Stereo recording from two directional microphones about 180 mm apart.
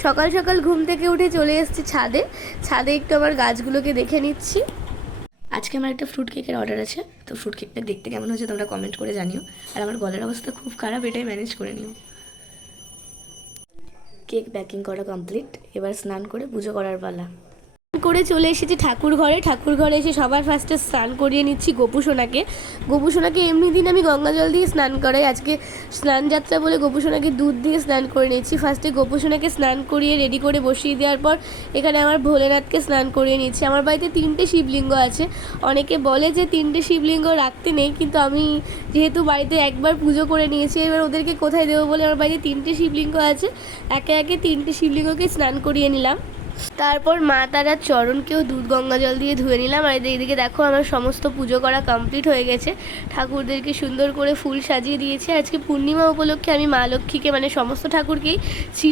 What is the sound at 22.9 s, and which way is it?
A woman's voice, 20° right (ahead or behind).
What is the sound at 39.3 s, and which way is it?
A woman's voice, 30° right (ahead or behind).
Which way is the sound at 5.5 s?
Centre (ahead or behind).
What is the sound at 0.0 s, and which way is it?
A woman's voice, 10° right (ahead or behind).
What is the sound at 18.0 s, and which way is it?
Speech, 40° right (ahead or behind).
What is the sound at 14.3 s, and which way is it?
Speech, centre (ahead or behind).